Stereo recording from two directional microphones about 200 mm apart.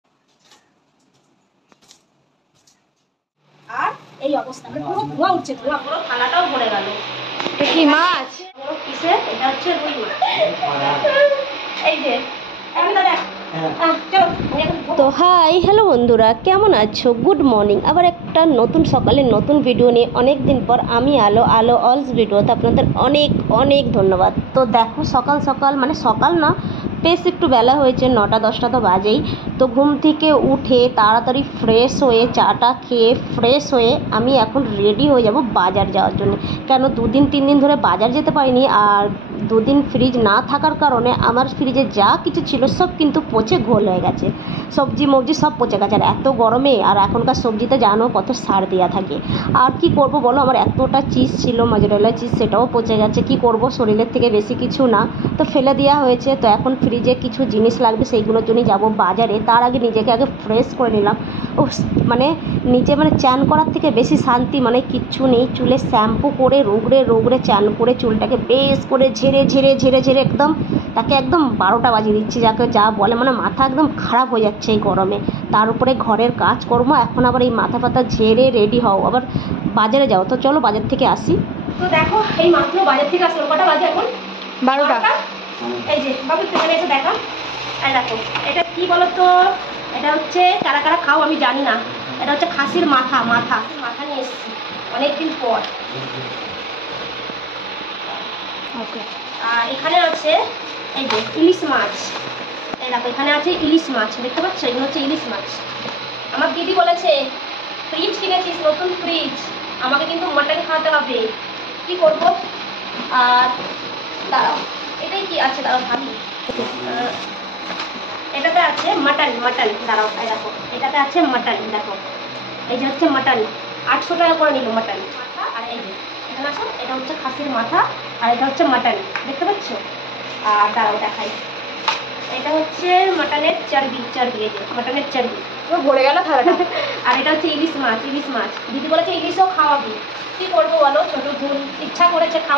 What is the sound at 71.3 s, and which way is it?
A woman's voice, 15° right (ahead or behind).